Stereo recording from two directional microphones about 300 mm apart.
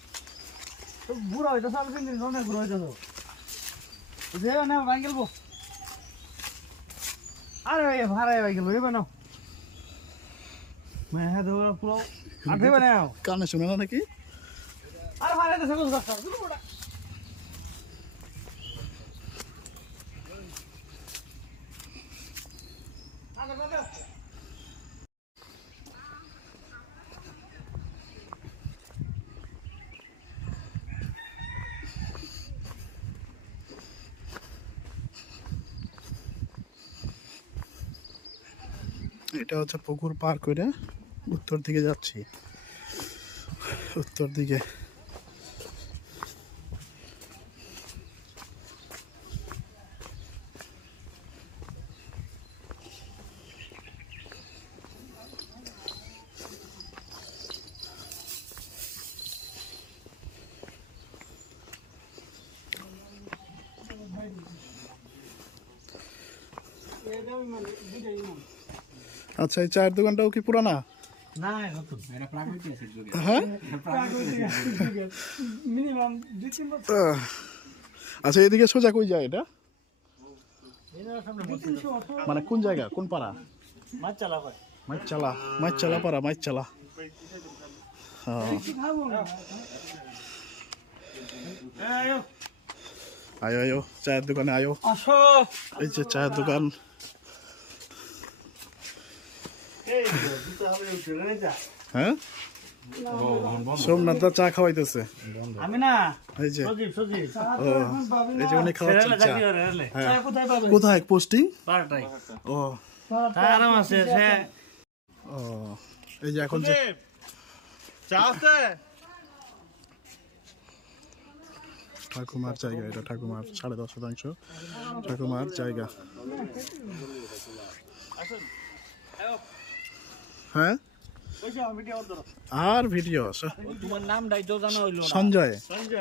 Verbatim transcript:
বুড়া হইতে চাল কিনতে অনেক বুড়া হইতে যে না ভাঙ গেলবো আরে ভাই ভাড়াই ভাই গেল এবার নাও मैं है तो पूरा आठे बने आओ कान सुना ना कि अरे भाड़े तो सब उसका कर बड़ा आगे बढ़ो এটা হচ্ছে পুকুর পার করে উত্তর দিকে যাচ্ছি উত্তর দিকে আচ্ছা এই চায়ের দোকানটাও কি পুরানা না নতুন এটা প্রাকৃতিক আছে যুগে হ্যাঁ প্রাকৃতিক যুগে মিনিমাম দুই তিন বছর আচ্ছা এদিকে সোজা কই যায় এটা মানে কোন জায়গা কোন পাড়া মাছচালা পাড়া মাছচালা মাছচালা পাড়া মাছচালা হ্যাঁ আয়ো আয়ো আয়ো চায়ের দোকানে আয়ো আসো এই যে চায়ের দোকান হ্যাঁ সোমনাথ চা খাওয়াইতেছে আমি না এই যে এই যে উনি খাওয়াচ্ছেন চা কোথায় পোস্টিং পাড়াটাই ও আরাম আছে ও এই যে এখন যে চা আছে ঠাকুমার জায়গা এটা ঠাকুমার সাড়ে দশ শতাংশ ঠাকুমার জায়গা হ্যাঁ আর ভিডিও তোমার নাম দায়িত্ব জানা হইলো সঞ্জয়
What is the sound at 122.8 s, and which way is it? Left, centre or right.
Speech, centre.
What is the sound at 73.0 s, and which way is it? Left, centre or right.
Speech, centre.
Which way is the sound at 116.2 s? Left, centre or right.
Centre.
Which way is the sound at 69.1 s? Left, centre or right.
Centre.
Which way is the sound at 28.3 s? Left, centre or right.
Centre.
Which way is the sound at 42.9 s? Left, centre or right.
Centre.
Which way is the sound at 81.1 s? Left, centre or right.
Right.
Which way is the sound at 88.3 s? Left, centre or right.
Centre.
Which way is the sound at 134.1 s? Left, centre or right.
Right.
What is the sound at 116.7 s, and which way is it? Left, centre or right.
Speech, left.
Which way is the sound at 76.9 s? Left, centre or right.
Centre.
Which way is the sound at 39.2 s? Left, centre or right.
Centre.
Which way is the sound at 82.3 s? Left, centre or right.
Centre.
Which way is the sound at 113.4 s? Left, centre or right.
Right.